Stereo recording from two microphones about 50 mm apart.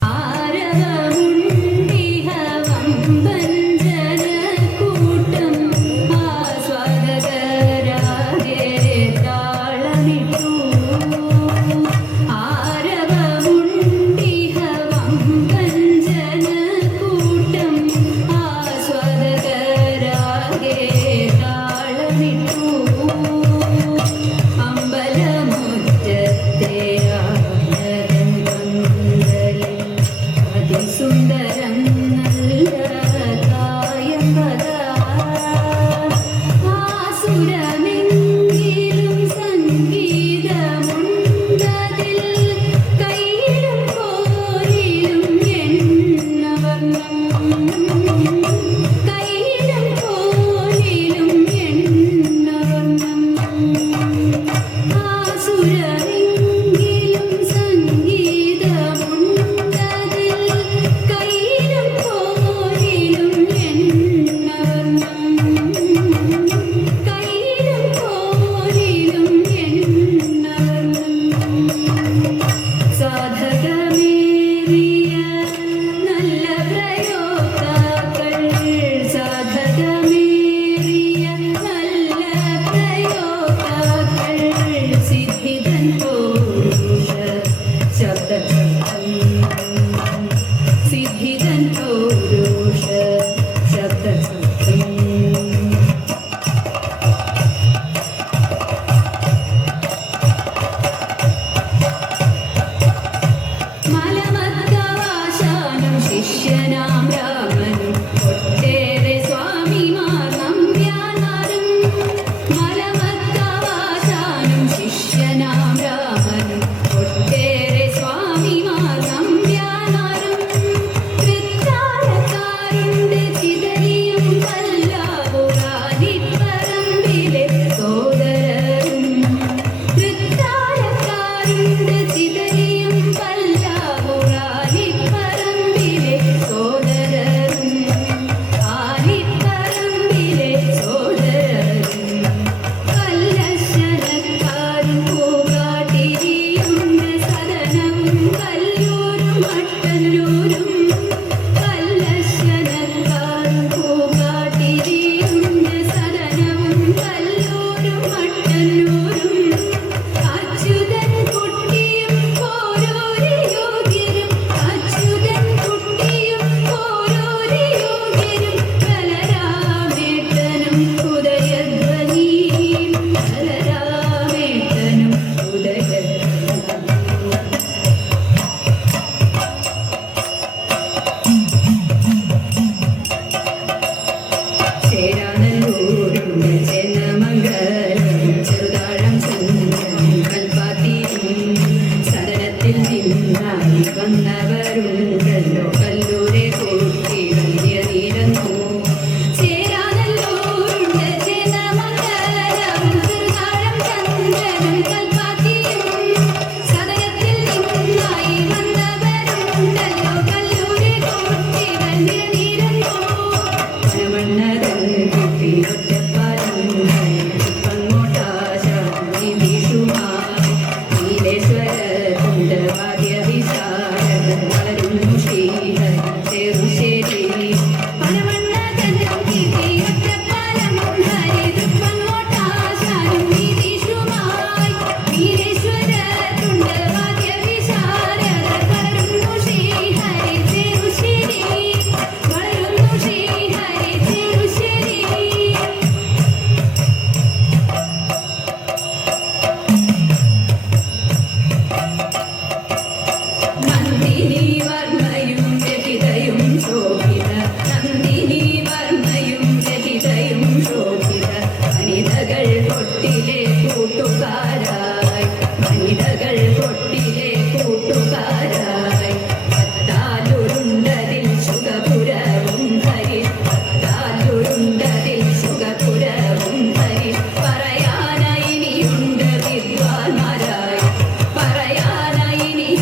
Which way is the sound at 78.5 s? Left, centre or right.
Right.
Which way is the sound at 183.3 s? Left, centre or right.
Right.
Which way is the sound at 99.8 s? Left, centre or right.
Right.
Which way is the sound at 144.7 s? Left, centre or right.
Right.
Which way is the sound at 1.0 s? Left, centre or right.
Right.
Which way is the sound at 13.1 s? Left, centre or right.
Right.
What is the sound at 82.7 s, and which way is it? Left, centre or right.
Music, right.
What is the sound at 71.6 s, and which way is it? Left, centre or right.
Music, right.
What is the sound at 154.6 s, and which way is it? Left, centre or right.
Music, right.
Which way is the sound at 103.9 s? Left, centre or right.
Right.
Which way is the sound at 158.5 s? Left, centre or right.
Right.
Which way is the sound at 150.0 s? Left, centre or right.
Right.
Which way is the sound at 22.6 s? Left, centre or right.
Centre.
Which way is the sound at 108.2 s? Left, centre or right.
Right.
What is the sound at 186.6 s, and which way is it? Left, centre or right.
Music, right.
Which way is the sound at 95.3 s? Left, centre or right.
Right.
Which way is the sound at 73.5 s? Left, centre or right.
Right.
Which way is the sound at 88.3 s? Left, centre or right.
Right.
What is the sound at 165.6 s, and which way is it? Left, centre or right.
Music, right.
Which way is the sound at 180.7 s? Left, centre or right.
Right.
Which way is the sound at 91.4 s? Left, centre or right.
Right.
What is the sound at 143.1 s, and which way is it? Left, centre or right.
Music, right.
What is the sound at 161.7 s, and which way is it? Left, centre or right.
Music, right.